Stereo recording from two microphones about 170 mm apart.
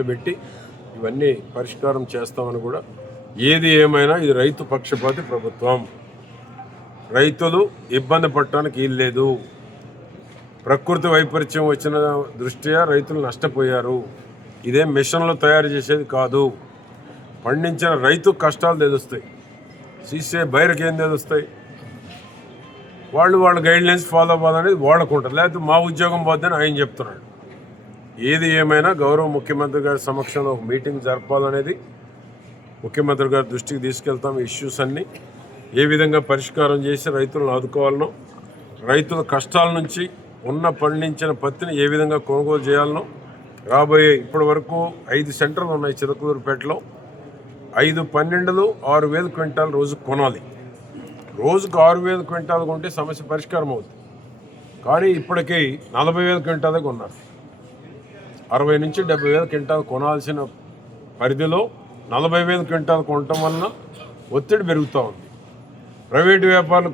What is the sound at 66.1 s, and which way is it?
A man's voice, 5° right (ahead or behind).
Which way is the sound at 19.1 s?
15° right (ahead or behind).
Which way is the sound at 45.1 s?
15° right (ahead or behind).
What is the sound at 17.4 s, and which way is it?
A man's voice, 5° right (ahead or behind).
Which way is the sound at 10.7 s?
5° right (ahead or behind).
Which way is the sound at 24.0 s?
15° right (ahead or behind).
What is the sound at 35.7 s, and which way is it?
Speech, centre (ahead or behind).